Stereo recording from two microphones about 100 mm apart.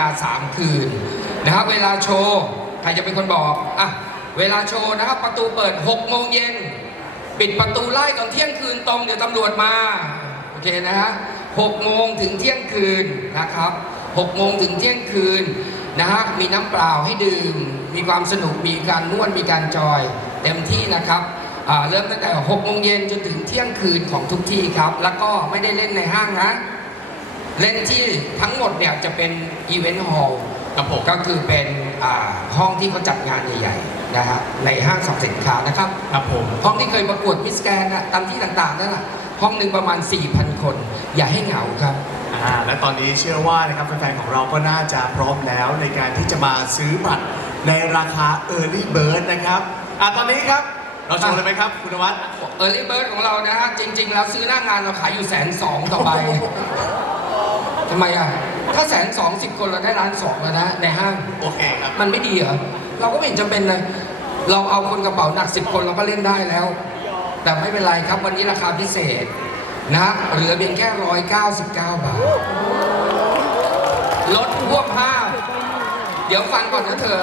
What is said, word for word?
สามคืนนะครับเวลาโชว์ใครจะเป็นคนบอกอ่ะเวลาโชว์นะครับประตูเปิดหกโมงเย็นปิดประตูไล่ตอนเที่ยงคืนตรงเดี๋ยวตำรวจมาโอเคนะฮะหกโมงถึงเที่ยงคืนนะครับหกโมงถึงเที่ยงคืนนะฮะมีน้ำเปล่าให้ดื่มมีความสนุกมีการนวดมีการจอยเต็มที่นะครับเริ่มตั้งแต่หกโมงเย็นจนถึงเที่ยงคืนของทุกที่ครับแล้วก็ไม่ได้เล่นในห้างนะเล่นที่ทั้งหมดเนี่ยจะเป็นอีเวนต์ฮอลล์ก็คือเป็นห้องที่เขาจัดงานใหญ่ๆนะฮะในห้างสรรพสินค้านะครับครับผมห้องที่เคยประกวดมิสแกรนด์ตามที่ต่างๆนั่นแหละห้องหนึ่งประมาณ สี่พัน คนอย่าให้เหงาครับอ่าและตอนนี้เชื่อว่านะครับแฟนๆของเราก็น่าจะพร้อมแล้วในการที่จะมาซื้อบัตรในราคา Early Bird นะครับอ่าตอนนี้ครับเราโชว์เลยไหมครับคุณนวัด Early Bird ของเรานะฮะจริงๆแล้วซื้อหน้างานเราขายอยู่แสนสองต่อใบทำไมอ่ะถ้าแสนสองสิบคนเราได้ล้านสองแล้วนะในห้างโอเคครับมันไม่ดีเหรอเราก็ไม่เห็นจำเป็นเลยเราเอาคนกระเป๋าหนักสิบคนเราก็เล่นได้แล้วแต่ไม่เป็นไรครับวันนี้ราคาพิเศษนะเหลือเพียงแค่หนึ่งร้อยเก้าสิบเก้าบาทลดพวกห้าเดี๋ยวฟังก่อนนะเธอ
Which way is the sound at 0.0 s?
15° left (ahead or behind).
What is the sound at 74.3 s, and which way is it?
Speech, 20° left (ahead or behind).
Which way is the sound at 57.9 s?
15° left (ahead or behind).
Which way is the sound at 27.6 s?
20° left (ahead or behind).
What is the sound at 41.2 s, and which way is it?
A man's voice, 20° left (ahead or behind).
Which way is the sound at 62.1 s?
20° left (ahead or behind).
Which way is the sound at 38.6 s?
20° left (ahead or behind).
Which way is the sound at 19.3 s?
20° left (ahead or behind).